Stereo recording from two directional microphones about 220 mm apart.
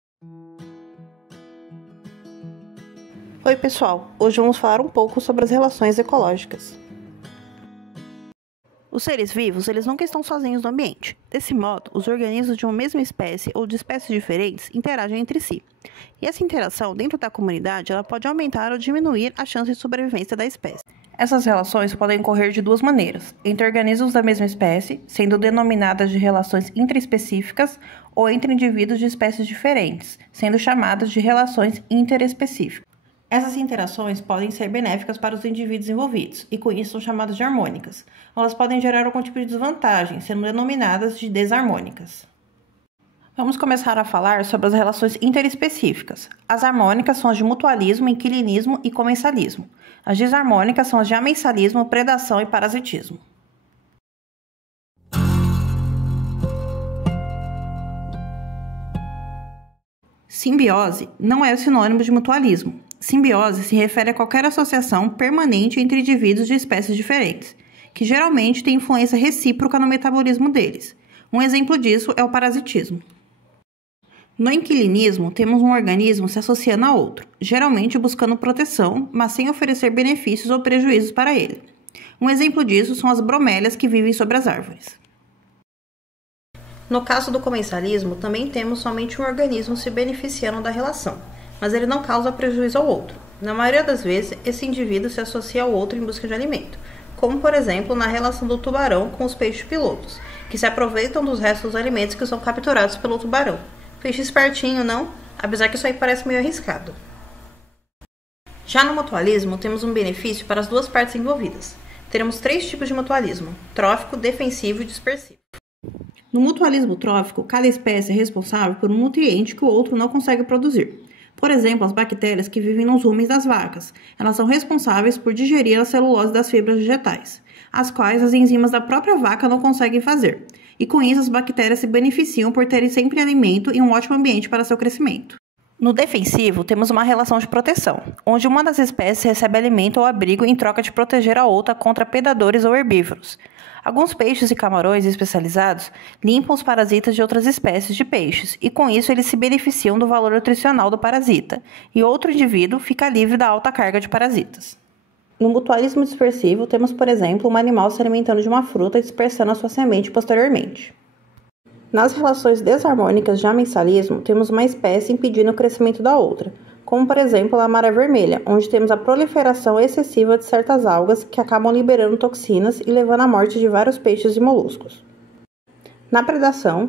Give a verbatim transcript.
Oi pessoal, hoje vamos falar um pouco sobre as relações ecológicas. Os seres vivos, eles nunca estão sozinhos no ambiente. Desse modo, os organismos de uma mesma espécie ou de espécies diferentes interagem entre si. E essa interação dentro da comunidade, ela pode aumentar ou diminuir a chance de sobrevivência da espécie. Essas relações podem ocorrer de duas maneiras, entre organismos da mesma espécie, sendo denominadas de relações intraespecíficas, ou entre indivíduos de espécies diferentes, sendo chamadas de relações interespecíficas. Essas interações podem ser benéficas para os indivíduos envolvidos, e com isso são chamadas de harmônicas. Elas podem gerar algum tipo de desvantagem, sendo denominadas de desarmônicas. Vamos começar a falar sobre as relações interespecíficas. As harmônicas são as de mutualismo, inquilinismo e comensalismo. As desarmônicas são as de amensalismo, predação e parasitismo. Simbiose não é o sinônimo de mutualismo. Simbiose se refere a qualquer associação permanente entre indivíduos de espécies diferentes, que geralmente tem influência recíproca no metabolismo deles. Um exemplo disso é o parasitismo. No inquilinismo, temos um organismo se associando a outro, geralmente buscando proteção, mas sem oferecer benefícios ou prejuízos para ele. Um exemplo disso são as bromélias que vivem sobre as árvores. No caso do comensalismo, também temos somente um organismo se beneficiando da relação, mas ele não causa prejuízo ao outro. Na maioria das vezes, esse indivíduo se associa ao outro em busca de alimento, como por exemplo na relação do tubarão com os peixes pilotos, que se aproveitam dos restos dos alimentos que são capturados pelo tubarão. Peixe espertinho, não? Apesar que isso aí parece meio arriscado. Já no mutualismo, temos um benefício para as duas partes envolvidas. Teremos três tipos de mutualismo: trófico, defensivo e dispersivo. No mutualismo trófico, cada espécie é responsável por um nutriente que o outro não consegue produzir. Por exemplo, as bactérias que vivem nos rumens das vacas. Elas são responsáveis por digerir a celulose das fibras vegetais, as quais as enzimas da própria vaca não conseguem fazer. E com isso, as bactérias se beneficiam por terem sempre alimento e um ótimo ambiente para seu crescimento. No defensivo, temos uma relação de proteção, onde uma das espécies recebe alimento ou abrigo em troca de proteger a outra contra predadores ou herbívoros. Alguns peixes e camarões especializados limpam os parasitas de outras espécies de peixes, e com isso eles se beneficiam do valor nutricional do parasita, e outro indivíduo fica livre da alta carga de parasitas. No mutualismo dispersivo, temos, por exemplo, um animal se alimentando de uma fruta e dispersando a sua semente posteriormente. Nas relações desarmônicas de amensalismo, temos uma espécie impedindo o crescimento da outra, como por exemplo a maré vermelha, onde temos a proliferação excessiva de certas algas que acabam liberando toxinas e levando à morte de vários peixes e moluscos. Na predação,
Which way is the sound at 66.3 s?
40° right (ahead or behind).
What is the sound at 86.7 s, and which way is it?
A woman's voice, centre (ahead or behind).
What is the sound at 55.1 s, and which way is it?
Music, centre (ahead or behind).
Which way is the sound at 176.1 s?
15° right (ahead or behind).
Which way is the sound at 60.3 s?
40° right (ahead or behind).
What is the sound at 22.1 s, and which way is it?
A woman's voice, 45° right (ahead or behind).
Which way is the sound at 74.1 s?
40° right (ahead or behind).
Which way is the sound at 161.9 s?
20° right (ahead or behind).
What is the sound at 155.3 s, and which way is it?
Speech, 15° right (ahead or behind).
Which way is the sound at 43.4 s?
35° right (ahead or behind).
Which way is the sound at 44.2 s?
40° right (ahead or behind).